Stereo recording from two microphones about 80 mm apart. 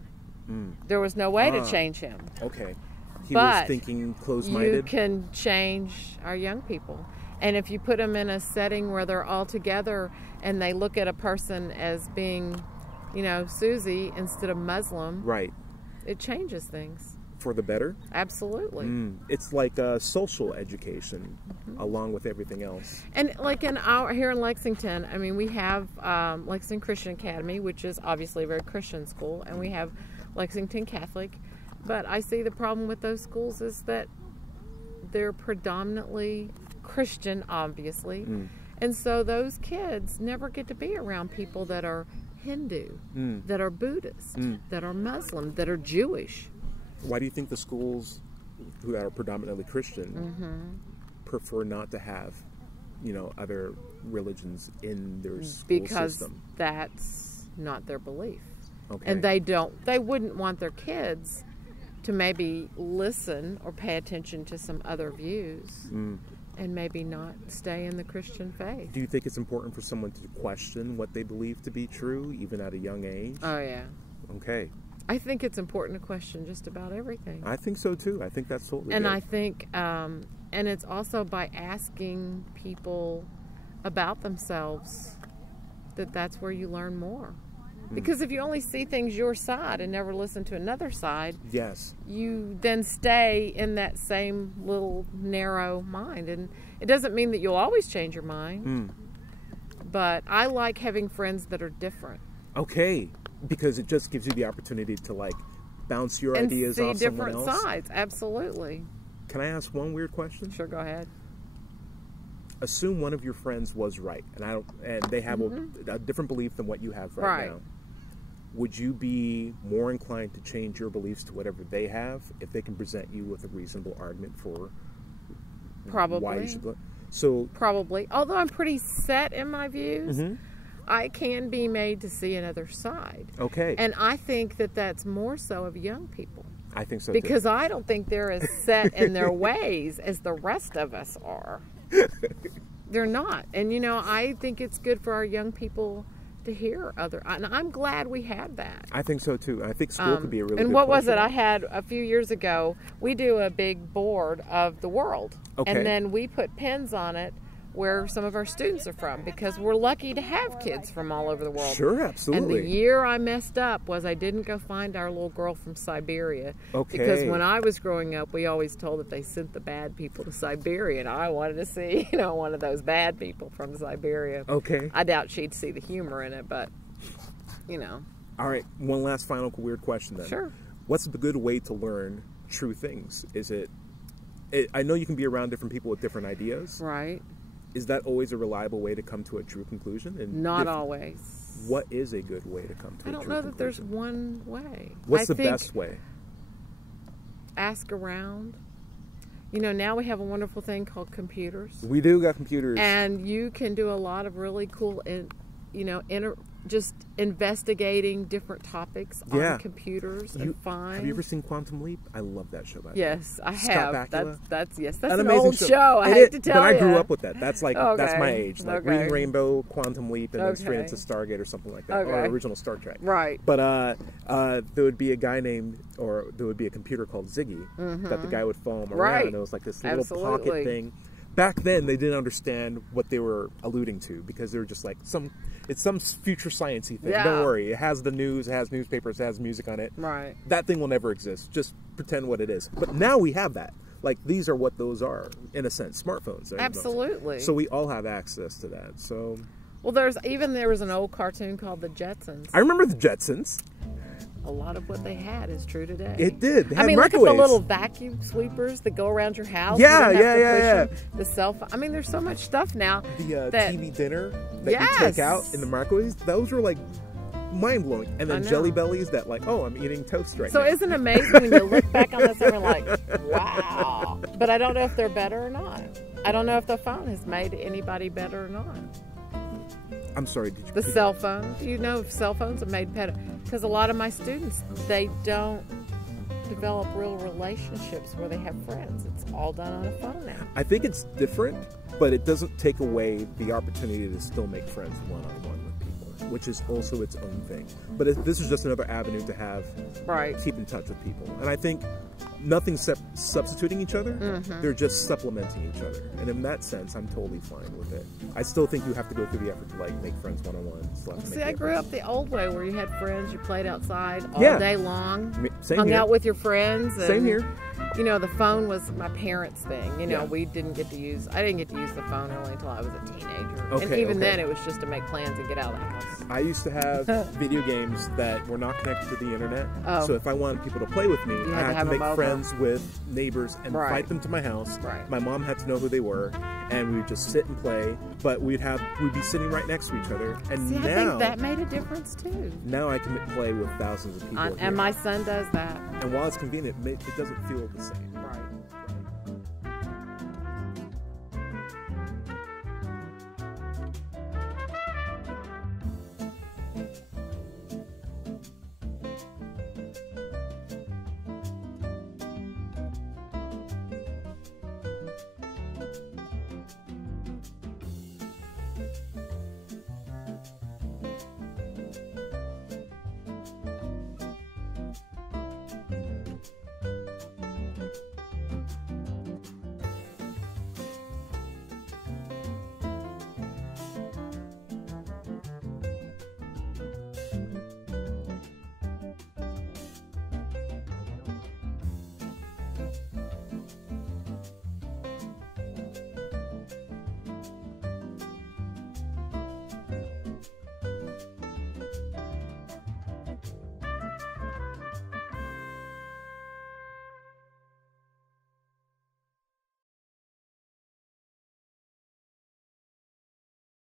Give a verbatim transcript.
Mm. There was no way ah, to change him. Okay. He but was thinking closed-minded. You can change our young people. And if you put them in a setting where they're all together and they look at a person as being, you know, Susie instead of Muslim, right, it changes things. For the better? Absolutely. Mm. It's like a social education mm-hmm. along with everything else. And like in our, here in Lexington, I mean, we have um, Lexington Christian Academy, which is obviously a very Christian school, and we have Lexington Catholic. But I see the problem with those schools is that they're predominantly Christian, obviously. Mm. And so those kids never get to be around people that are Hindu, mm. that are Buddhist, mm. that are Muslim, that are Jewish. Why do you think the schools who are predominantly Christian mm-hmm. prefer not to have, you know, other religions in their school because system? Because that's not their belief. Okay. And they don't, they wouldn't want their kids to maybe listen or pay attention to some other views mm. and maybe not stay in the Christian faith. Do you think it's important for someone to question what they believe to be true, even at a young age? Oh, yeah. Okay. I think it's important to question just about everything. I think so too. I think that's totally And good. I think, um, and it's also by asking people about themselves that that's where you learn more. Mm. Because if you only see things your side and never listen to another side, yes, you then stay in that same little narrow mind. And it doesn't mean that you'll always change your mind, mm. but I like having friends that are different. Okay. Because it just gives you the opportunity to like bounce your and ideas off someone else. And see different sides, absolutely. Can I ask one weird question? Sure, go ahead. Assume one of your friends was right, and I don't, and they have mm-hmm. a, a different belief than what you have right, right now. Would you be more inclined to change your beliefs to whatever they have if they can present you with a reasonable argument for probably why you should go? So probably, although I'm pretty set in my views. Mm-hmm. I can be made to see another side. Okay. And I think that that's more so of young people. I think so, because too. I don't think they're as set in their ways as the rest of us are. They're not. And, you know, I think it's good for our young people to hear other... And I'm glad we had that. I think so, too. I think school um, could be a really and good And what was it? I had a few years ago, we do a big board of the world. Okay. And then we put pins on it where some of our students are from, because we're lucky to have kids from all over the world. Sure, absolutely. And the year I messed up was I didn't go find our little girl from Siberia. Okay. Because when I was growing up, we always told that they sent the bad people to Siberia, and I wanted to see, you know, one of those bad people from Siberia. Okay. I doubt she'd see the humor in it, but, you know. All right, one last final weird question then. Sure. What's the good way to learn true things? Is it, it I know you can be around different people with different ideas. Right. Is that always a reliable way to come to a true conclusion? And not always. What is a good way to come to a true conclusion? I don't know that there's one way. What's the best way? Ask around. You know, now we have a wonderful thing called computers. We do got computers. And you can do a lot of really cool, in, you know, inter, just investigating different topics yeah. on computers you, and find. Have you ever seen Quantum Leap? I love that show. By the yes, way. I Scott have. Bakula. That's that's yes, that's an, an old show. show. I it, hate to tell you. But I grew up with that. That's like okay. that's my age. Like okay. Reading Rainbow, Quantum Leap, and okay. then straight into Stargate or something like that, okay. or original Star Trek. Right. But uh, uh, there would be a guy named, or there would be a computer called Ziggy mm-hmm. that the guy would follow him around, right. and it was like this little Absolutely. pocket thing. Back then, they didn't understand what they were alluding to because they were just like some. It's some future sciencey thing. Yeah. Don't worry. It has the news, it has newspapers, it has music on it. Right. That thing will never exist. Just pretend what it is. But now we have that. Like, these are what those are, in a sense. Smartphones. Absolutely. So we all have access to that. So. Well, there's even there was an old cartoon called The Jetsons. I remember The Jetsons. A lot of what they had is true today. It did. They had I mean, microwaves. Look at the little vacuum sweepers that go around your house. Yeah, you yeah, yeah, yeah. The cell phone. I mean, there's so much stuff now. The uh, that, T V dinner that yes. you take out in the microwaves, those were like mind blowing. And then Jelly Bellies that like, oh, I'm eating toast right so now. So isn't it amazing when you look back on this and we're like, wow. But I don't know if they're better or not. I don't know if the phone has made anybody better or not. I'm sorry, did you... The cell phone. Do you know if cell phones have made better? Because a lot of my students, they don't develop real relationships where they have friends. It's all done on a phone now. I think it's different, but it doesn't take away the opportunity to still make friends one-on-one with people, which is also its own thing. But it, this is just another avenue to have, right. keep in touch with people. And I think nothing's substituting each other. Mm-hmm. They're just supplementing each other. And in that sense, I'm totally fine with it. I still think you have to go through the effort to like make friends one-on-one. See, I grew up the old way where you had friends, you played outside all yeah. day long, Same hung here. out with your friends. And, Same here. You know, the phone was my parents' thing. You know, yeah. we didn't get to use, I didn't get to use the phone really until I was a teenager. Okay, and even okay. then, it was just to make plans and get out of the house. I used to have video games that were not connected to the internet. Oh. So if I wanted people to play with me, you I had to, to make friends with neighbors and right. invite them to my house. Right. My mom had to know who they were, and we would just sit and play. But we'd have we'd be sitting right next to each other. And See, now, I think that made a difference too. Now I can play with thousands of people. Uh, and my son does that. And while it's convenient, it doesn't feel the same. Right.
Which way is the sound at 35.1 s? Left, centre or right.
Right.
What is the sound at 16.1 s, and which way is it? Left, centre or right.
Speech, right.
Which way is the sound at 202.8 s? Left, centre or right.
Right.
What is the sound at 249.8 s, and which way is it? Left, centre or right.
Speech, right.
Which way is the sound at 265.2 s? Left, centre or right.
Left.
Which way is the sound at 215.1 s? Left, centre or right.
Left.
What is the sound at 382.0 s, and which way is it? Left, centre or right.
Music, centre.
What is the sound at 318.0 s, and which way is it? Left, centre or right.
Speech, right.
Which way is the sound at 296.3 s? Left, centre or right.
Left.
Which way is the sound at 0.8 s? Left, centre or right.
Right.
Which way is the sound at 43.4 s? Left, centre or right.
Right.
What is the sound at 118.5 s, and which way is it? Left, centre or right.
Speech, left.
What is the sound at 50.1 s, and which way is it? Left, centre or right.
Speech, right.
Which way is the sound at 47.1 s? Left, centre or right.
Left.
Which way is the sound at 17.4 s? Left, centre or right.
Left.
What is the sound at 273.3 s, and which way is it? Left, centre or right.
Speech, right.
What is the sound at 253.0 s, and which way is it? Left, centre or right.
Speech, left.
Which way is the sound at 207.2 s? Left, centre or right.
Right.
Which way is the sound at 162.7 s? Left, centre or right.
Right.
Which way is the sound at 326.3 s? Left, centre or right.
Left.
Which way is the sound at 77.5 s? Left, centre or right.
Left.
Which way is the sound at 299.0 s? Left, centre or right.
Left.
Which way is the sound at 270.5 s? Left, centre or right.
Right.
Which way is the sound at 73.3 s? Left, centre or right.
Right.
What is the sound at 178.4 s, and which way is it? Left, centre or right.
Speech, left.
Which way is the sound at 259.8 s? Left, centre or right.
Left.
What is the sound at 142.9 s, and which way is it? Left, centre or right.
Speech, right.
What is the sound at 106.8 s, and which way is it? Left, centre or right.
Speech, right.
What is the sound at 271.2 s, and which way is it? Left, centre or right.
Speech, left.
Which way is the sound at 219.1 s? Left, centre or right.
Left.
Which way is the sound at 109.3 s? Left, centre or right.
Left.